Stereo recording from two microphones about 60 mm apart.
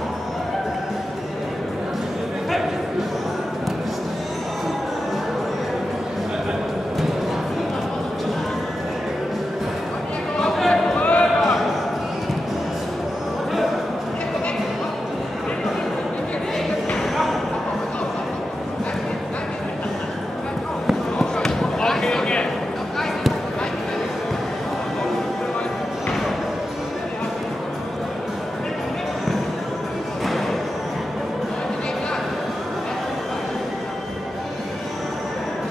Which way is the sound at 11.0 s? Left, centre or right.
Left.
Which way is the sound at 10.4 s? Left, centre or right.
Centre.